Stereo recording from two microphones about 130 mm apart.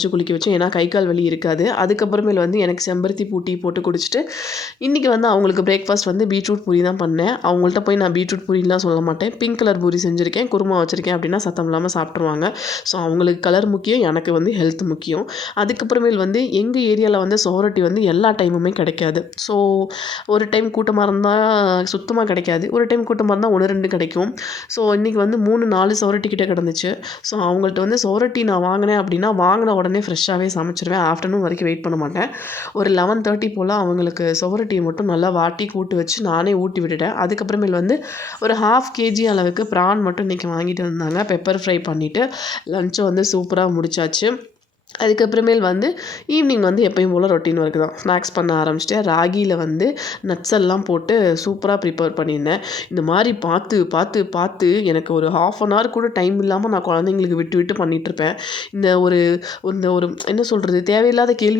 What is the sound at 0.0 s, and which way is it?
Speech, 40° left (ahead or behind).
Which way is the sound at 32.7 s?
25° left (ahead or behind).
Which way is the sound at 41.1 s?
25° left (ahead or behind).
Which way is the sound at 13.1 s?
35° left (ahead or behind).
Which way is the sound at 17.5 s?
40° left (ahead or behind).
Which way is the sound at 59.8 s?
40° left (ahead or behind).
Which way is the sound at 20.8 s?
40° left (ahead or behind).